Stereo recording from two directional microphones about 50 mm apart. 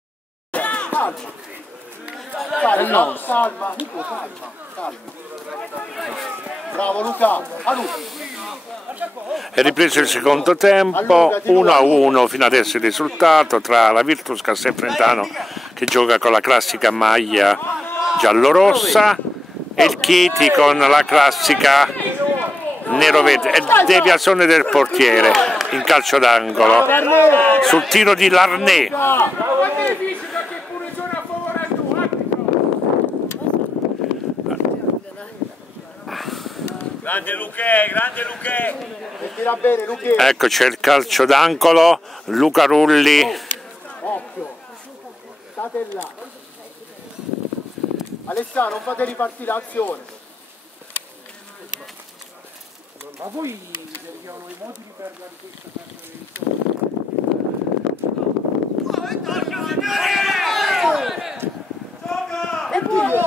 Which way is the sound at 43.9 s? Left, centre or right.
Left.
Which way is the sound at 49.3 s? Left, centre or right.
Left.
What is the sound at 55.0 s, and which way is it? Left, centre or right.
Speech, right.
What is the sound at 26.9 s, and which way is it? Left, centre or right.
A man's voice, left.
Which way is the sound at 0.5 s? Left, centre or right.
Left.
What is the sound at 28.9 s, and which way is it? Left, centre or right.
A man's voice, left.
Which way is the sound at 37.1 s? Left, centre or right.
Left.